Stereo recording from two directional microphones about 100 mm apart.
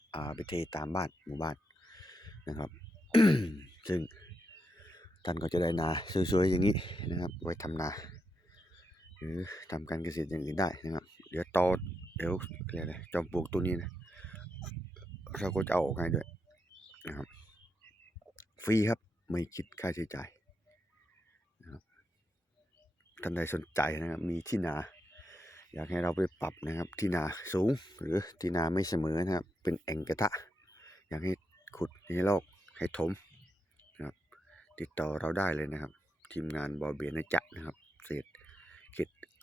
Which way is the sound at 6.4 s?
60° left (ahead or behind).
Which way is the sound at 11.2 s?
20° left (ahead or behind).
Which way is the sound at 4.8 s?
45° left (ahead or behind).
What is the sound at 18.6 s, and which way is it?
Speech, 30° left (ahead or behind).